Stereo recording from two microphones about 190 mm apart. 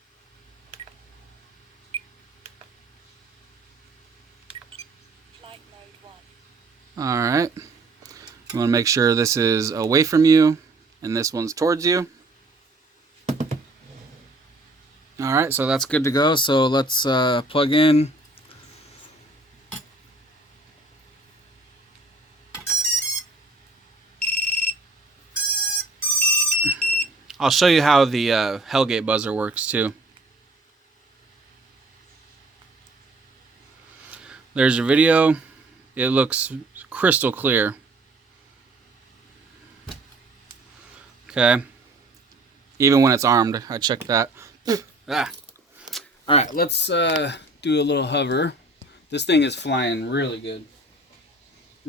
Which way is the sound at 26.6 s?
10° right (ahead or behind).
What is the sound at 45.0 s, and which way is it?
Speech, centre (ahead or behind).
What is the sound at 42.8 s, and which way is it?
Speech, 15° right (ahead or behind).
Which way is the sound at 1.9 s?
30° right (ahead or behind).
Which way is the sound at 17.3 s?
25° left (ahead or behind).